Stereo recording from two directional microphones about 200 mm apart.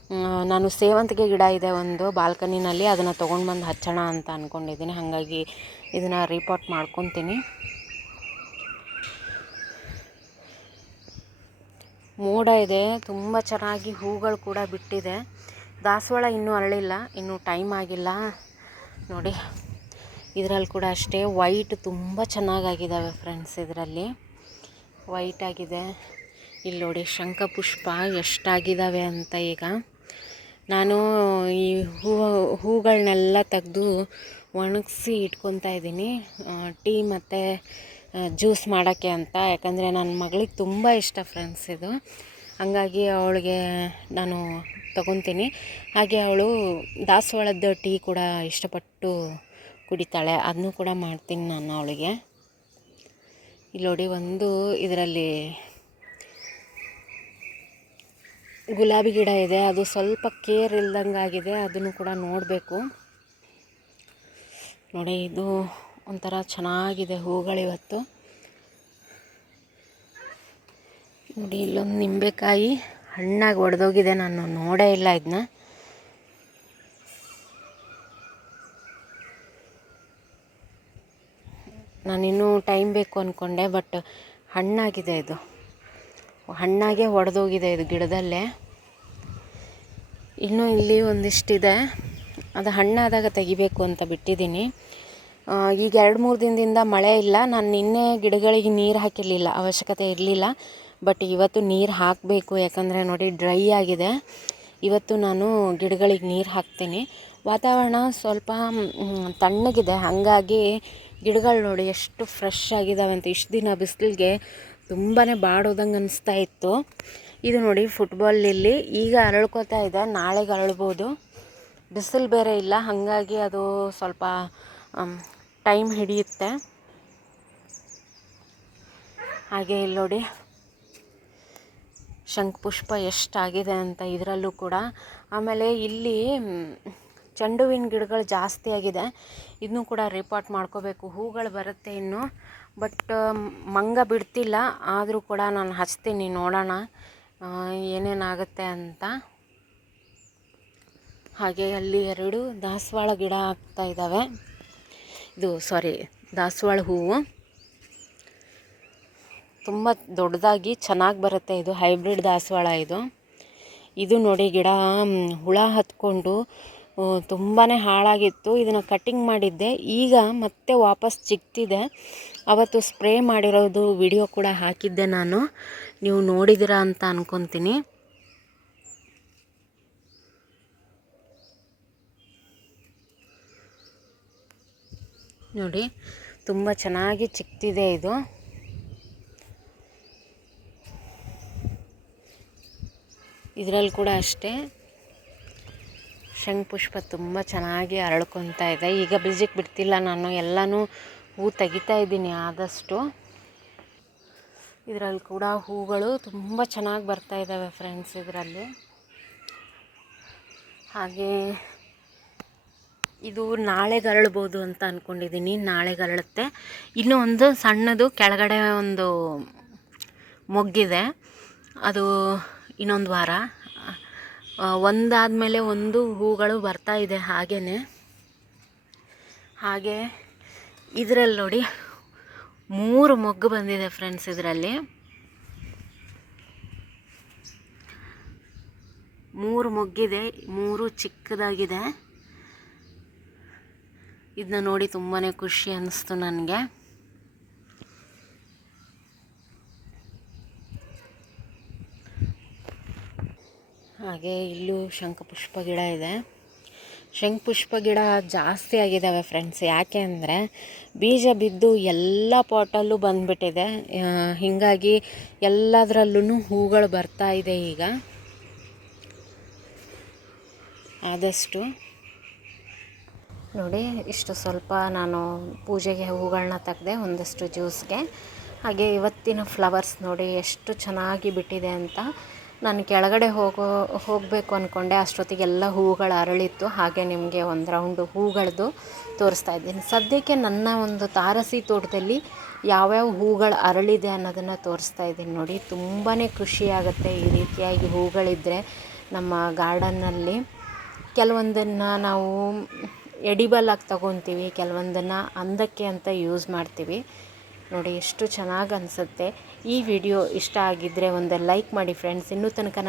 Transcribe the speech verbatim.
ನಾನು ಸೇವಂತಿಗೆ ಗಿಡ ಇದೆ ಒಂದು ಬಾಲ್ಕನಿನಲ್ಲಿ, ಅದನ್ನು ತೊಗೊಂಡು ಬಂದು ಹಚ್ಚೋಣ ಅಂತ ಅಂದ್ಕೊಂಡಿದ್ದೀನಿ. ಹಾಗಾಗಿ ಇದನ್ನು ರೀಪಾಟ್ ಮಾಡ್ಕೊತೀನಿ. ಮೋಡ ಇದೆ, ತುಂಬ ಚೆನ್ನಾಗಿ ಹೂಗಳು ಕೂಡ ಬಿಟ್ಟಿದೆ. ದಾಸವಾಳ ಇನ್ನೂ ಅರಳಿಲ್ಲ, ಇನ್ನೂ ಟೈಮ್ ಆಗಿಲ್ಲ ನೋಡಿ. ಇದರಲ್ಲಿ ಕೂಡ ಅಷ್ಟೇ ವೈಟ್ ತುಂಬ ಚೆನ್ನಾಗಾಗಿದ್ದಾವೆ ಫ್ರೆಂಡ್ಸ್. ಇದರಲ್ಲಿ ವೈಟ್ ಆಗಿದೆ. ಇಲ್ಲಿ ನೋಡಿ ಶಂಖಪುಷ್ಪ ಎಷ್ಟಾಗಿದ್ದಾವೆ ಅಂತ. ಈಗ ನಾನು ಈ ಹೂವು ಹೂಗಳನ್ನೆಲ್ಲ ತೆಗೆದು ಒಣಗಿಸಿ ಇಟ್ಕೊತಾ ಇದ್ದೀನಿ ಟೀ ಮತ್ತು ಜ್ಯೂಸ್ ಮಾಡೋಕ್ಕೆ ಅಂತ. ಯಾಕಂದರೆ ನನ್ನ ಮಗಳಿಗೆ ತುಂಬ ಇಷ್ಟ ಫ್ರೆಂಡ್ಸ್ ಇದು. ಹಂಗಾಗಿ ಅವಳಿಗೆ ನಾನು ತಗೊತೀನಿ. ಹಾಗೆ ಅವಳು ದಾಸವಾಳದ ಟೀ ಕೂಡ ಇಷ್ಟಪಟ್ಟು ಕುಡಿತಾಳೆ, ಅದನ್ನು ಕೂಡ ಮಾಡ್ತೀನಿ ನಾನು ಅವಳಿಗೆ. ಇಲ್ಲಿ ನೋಡಿ ಒಂದು ಇದರಲ್ಲಿ ಗುಲಾಬಿ ಗಿಡ ಇದೆ, ಅದು ಸ್ವಲ್ಪ ಕೇರ್ ಇಲ್ದಂಗೆ ಆಗಿದೆ, ಅದನ್ನು ಕೂಡ ನೋಡಬೇಕು ನೋಡಿ. ಇದು ಒಂಥರ ಚೆನ್ನಾಗಿದೆ ಹೂಗಳಿವತ್ತು ನೋಡಿ. ಇಲ್ಲೊಂದು ನಿಂಬೆಕಾಯಿ ಹಣ್ಣಾಗಿ ಒಡೆದೋಗಿದೆ, ನಾನು ನೋಡೇ ಇಲ್ಲ ಇದನ್ನ. ನಾನಿನ್ನೂ ಟೈಮ್ ಬೇಕು ಅಂದ್ಕೊಂಡೆ, ಬಟ್ ಹಣ್ಣಾಗಿದೆ ಇದು, ಹಣ್ಣಾಗೆ ಒಡೆದೋಗಿದೆ ಇದು ಗಿಡದಲ್ಲೇ. ಇನ್ನೂ ಇಲ್ಲಿ ಒಂದಿಷ್ಟಿದೆ, ಅದು ಹಣ್ಣಾದಾಗ ತೆಗಿಬೇಕು ಅಂತ ಬಿಟ್ಟಿದ್ದೀನಿ. ಈಗ ಎರಡು ಮೂರು ದಿನದಿಂದ ಮಳೆ ಇಲ್ಲ. ನಾನು ನಿನ್ನೆ ಗಿಡಗಳಿಗೆ ನೀರು ಹಾಕಿರಲಿಲ್ಲ, ಅವಶ್ಯಕತೆ ಇರಲಿಲ್ಲ. ಬಟ್ ಇವತ್ತು ನೀರು ಹಾಕಬೇಕು, ಯಾಕಂದರೆ ನೋಡಿ ಡ್ರೈ ಆಗಿದೆ. ಇವತ್ತು ನಾನು ಗಿಡಗಳಿಗೆ ನೀರು ಹಾಕ್ತೀನಿ. ವಾತಾವರಣ ಸ್ವಲ್ಪ ತಣ್ಣಗಿದೆ, ಹಾಗಾಗಿ ಗಿಡಗಳು ನೋಡಿ ಎಷ್ಟು ಫ್ರೆಶ್ ಆಗಿದ್ದಾವೆ ಅಂತ. ಇಷ್ಟು ದಿನ ಬಿಸಿಲಿಗೆ ತುಂಬಾ ಬಾಡೋದಂಗೆ ಅನಿಸ್ತಾ ಇತ್ತು. ಇದು ನೋಡಿ ಫುಟ್ಬಾಲ್ ಲಿಲ್ಲಿ ಈಗ ಅರಳ್ಕೋತಾ ಇದೆ, ನಾಳೆಗೆ ಅರಳ್ಬೋದು. ಬಿಸಿಲು ಬೇರೆ ಇಲ್ಲ, ಹಾಗಾಗಿ ಅದು ಸ್ವಲ್ಪ ಟೈಮ್ ಹಿಡಿಯುತ್ತೆ. ಹಾಗೆ ಇಲ್ಲಿ ನೋಡಿ ಶಂಖಪುಷ್ಪ ಎಷ್ಟಾಗಿದೆ ಅಂತ ಇದರಲ್ಲೂ ಕೂಡ. ಆಮೇಲೆ ಇಲ್ಲಿ ಚೆಂಡು ಹೂವಿನ ಗಿಡಗಳು ಜಾಸ್ತಿ ಆಗಿದೆ, ಇದನ್ನು ಕೂಡ ರಿಪಾರ್ಟ್ ಮಾಡ್ಕೋಬೇಕು. ಹೂಗಳು ಬರುತ್ತೆ ಇನ್ನು, ಬಟ್ ಮಂಗ ಬಿಡ್ತಿಲ್ಲ. ಆದರೂ ಕೂಡ ನಾನು ಹಚ್ತೀನಿ, ನೋಡೋಣ ಏನೇನಾಗುತ್ತೆ ಅಂತ. ಹಾಗೆ ಅಲ್ಲಿ ಎರಡು ದಾಸವಾಳ ಗಿಡ ಆಗ್ತಾ ಇದ್ದಾವೆ. ಇದು ಸಾರಿ ದಾಸವಾಳ ಹೂವು ತುಂಬ ದೊಡ್ಡದಾಗಿ ಚೆನ್ನಾಗಿ ಬರುತ್ತೆ. ಇದು ಹೈಬ್ರಿಡ್ ದಾಸವಾಳ. ಇದು ಇದು ನೋಡಿ ಗಿಡ ಹುಳ ಹತ್ಕೊಂಡು ತುಂಬಾ ಹಾಳಾಗಿತ್ತು. ಇದನ್ನು ಕಟ್ಟಿಂಗ್ ಮಾಡಿದ್ದೆ, ಈಗ ಮತ್ತೆ ವಾಪಸ್ ಚಿಕ್ತಿದೆ. ಅವತ್ತು ಸ್ಪ್ರೇ ಮಾಡಿರೋದು ವಿಡಿಯೋ ಕೂಡ ಹಾಕಿದ್ದೆ ನಾನು, ನೀವು ನೋಡಿದ್ದೀರಾ ಅಂತ ಅಂದ್ಕೊತೀನಿ. ನೋಡಿ ತುಂಬ ಚೆನ್ನಾಗಿ ಚಿಕ್ತಿದೆ ಇದು. ಇದರಲ್ಲಿ ಕೂಡ ಅಷ್ಟೇ ಶಂಖಪುಷ್ಪ ತುಂಬ ಚೆನ್ನಾಗಿ ಅರಳ್ಕೊತಾ ಇದೆ. ಈಗ ಬೀಜಕ್ಕೆ ಬಿಡ್ತಿಲ್ಲ ನಾನು, ಎಲ್ಲನೂ ಹೂ ತೆಗಿತಾ ಇದ್ದೀನಿ ಆದಷ್ಟು. ಇದರಲ್ಲಿ ಕೂಡ ಹೂಗಳು ತುಂಬ ಚೆನ್ನಾಗಿ ಬರ್ತಾ ಇದ್ದಾವೆ ಫ್ರೆಂಡ್ಸ್ ಇದರಲ್ಲಿ. ಹಾಗೆ ಇದು ನಾಳೆಗೆ ಅರಳ್ಬೋದು ಅಂತ ಅಂದ್ಕೊಂಡಿದ್ದೀನಿ, ನಾಳೆಗೆ ಅರಳುತ್ತೆ. ಇನ್ನೂ ಒಂದು ಸಣ್ಣದು ಕೆಳಗಡೆ ಒಂದು ಮೊಗ್ಗಿದೆ, ಅದು ಇನ್ನೊಂದು ವಾರ. ಒಂದಾದಮೇಲೆ ಒಂದು ಹೂಗಳು ಬರ್ತಾ ಇದೆ ಹಾಗೇ. ಹಾಗೆ ಇದರಲ್ಲಿ ನೋಡಿ ಮೂರು ಮೊಗ್ಗು ಬಂದಿದೆ ಫ್ರೆಂಡ್ಸ್ ಇದರಲ್ಲಿ. ಮೂರು ಮೊಗ್ಗಿದೆ, ಮೂರು ಚಿಕ್ಕದಾಗಿದೆ. ಇದನ್ನ ನೋಡಿ ತುಂಬಾ ಖುಷಿ ಅನ್ನಿಸ್ತು ನನಗೆ. ಹಾಗೆ ಇಲ್ಲೂ ಶಂಖಪುಷ್ಪ ಗಿಡ ಇದೆ. ಶಂಖಪುಷ್ಪ ಗಿಡ ಜಾಸ್ತಿ ಆಗಿದ್ದಾವೆ ಫ್ರೆಂಡ್ಸ್. ಯಾಕೆ ಅಂದರೆ ಬೀಜ ಬಿದ್ದು ಎಲ್ಲ ಪಾಟಲ್ಲೂ ಬಂದುಬಿಟ್ಟಿದೆ, ಹೀಗಾಗಿ ಎಲ್ಲದರಲ್ಲೂ ಹೂಗಳು ಬರ್ತಾ ಇದೆ ಈಗ. ಆದಷ್ಟು ನೋಡಿ ಇಷ್ಟು ಸ್ವಲ್ಪ ನಾನು ಪೂಜೆಗೆ ಹೂಗಳನ್ನ ತೆಗೆದೆ, ಒಂದಷ್ಟು ಜ್ಯೂಸ್ಗೆ. ಹಾಗೆ ಇವತ್ತಿನ ಫ್ಲವರ್ಸ್ ನೋಡಿ ಎಷ್ಟು ಚೆನ್ನಾಗಿ ಬಿಟ್ಟಿದೆ ಅಂತ. ನಾನು ಕೆಳಗಡೆ ಹೋಗೋ ಹೋಗಬೇಕು ಅಂದ್ಕೊಂಡೆ, ಅಷ್ಟೊತ್ತಿಗೆಲ್ಲ ಹೂಗಳು ಅರಳಿತ್ತು. ಹಾಗೆ ನಿಮಗೆ ಒಂದು ರೌಂಡು ಹೂಗಳದ್ದು ತೋರಿಸ್ತಾ ಇದ್ದೀನಿ. ಸದ್ಯಕ್ಕೆ ನನ್ನ ಒಂದು ತಾರಸಿ ತೋಟದಲ್ಲಿ ಯಾವ್ಯಾವ ಹೂಗಳು ಅರಳಿದೆ ಅನ್ನೋದನ್ನು ತೋರಿಸ್ತಾ ಇದ್ದೀನಿ ನೋಡಿ. ತುಂಬಾ ಖುಷಿಯಾಗುತ್ತೆ ಈ ರೀತಿಯಾಗಿ ಹೂಗಳಿದ್ದರೆ ನಮ್ಮ ಗಾರ್ಡನ್ನಲ್ಲಿ. ಕೆಲವೊಂದನ್ನು ನಾವು ಎಡಿಬಲಾಗಿ ತೊಗೊತೀವಿ, ಕೆಲವೊಂದನ್ನು ಅಂದಕ್ಕೆ ಅಂತ ಯೂಸ್ ಮಾಡ್ತೀವಿ. ನೋಡಿ ಎಷ್ಟು ಚೆನ್ನಾಗಿ ಅನಿಸುತ್ತೆ. ಈ ವಿಡಿಯೋ ಇಷ್ಟ ಆಗಿದ್ದರೆ ಒಂದು ಲೈಕ್ ಮಾಡಿ ಫ್ರೆಂಡ್ಸ್. ಇನ್ನೂ ತನಕ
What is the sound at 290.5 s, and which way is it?
A woman's voice, 15° right (ahead or behind).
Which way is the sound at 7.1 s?
20° right (ahead or behind).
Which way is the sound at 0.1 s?
25° left (ahead or behind).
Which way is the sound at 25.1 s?
10° left (ahead or behind).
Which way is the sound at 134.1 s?
25° left (ahead or behind).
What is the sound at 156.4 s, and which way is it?
Speech, 20° left (ahead or behind).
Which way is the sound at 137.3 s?
15° left (ahead or behind).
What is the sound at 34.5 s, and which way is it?
Speech, 35° left (ahead or behind).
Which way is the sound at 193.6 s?
30° left (ahead or behind).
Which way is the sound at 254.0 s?
20° left (ahead or behind).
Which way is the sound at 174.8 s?
15° left (ahead or behind).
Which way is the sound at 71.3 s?
30° left (ahead or behind).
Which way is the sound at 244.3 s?
15° left (ahead or behind).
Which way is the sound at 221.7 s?
5° left (ahead or behind).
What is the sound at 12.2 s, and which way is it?
A woman's voice, 30° left (ahead or behind).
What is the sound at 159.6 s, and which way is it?
Speech, 15° left (ahead or behind).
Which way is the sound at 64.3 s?
35° left (ahead or behind).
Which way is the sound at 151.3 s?
20° left (ahead or behind).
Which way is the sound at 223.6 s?
5° left (ahead or behind).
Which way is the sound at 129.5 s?
10° left (ahead or behind).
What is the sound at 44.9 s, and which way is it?
Speech, 40° left (ahead or behind).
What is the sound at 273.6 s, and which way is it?
A woman's voice, 15° right (ahead or behind).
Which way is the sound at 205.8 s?
20° left (ahead or behind).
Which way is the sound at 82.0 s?
15° left (ahead or behind).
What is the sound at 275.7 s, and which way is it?
A woman's voice, 15° right (ahead or behind).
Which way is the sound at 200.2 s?
Centre (ahead or behind).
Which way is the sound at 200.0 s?
25° right (ahead or behind).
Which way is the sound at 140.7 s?
5° left (ahead or behind).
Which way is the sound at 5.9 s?
10° left (ahead or behind).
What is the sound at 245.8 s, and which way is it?
A woman's voice, 20° left (ahead or behind).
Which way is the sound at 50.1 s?
25° left (ahead or behind).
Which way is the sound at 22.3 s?
20° left (ahead or behind).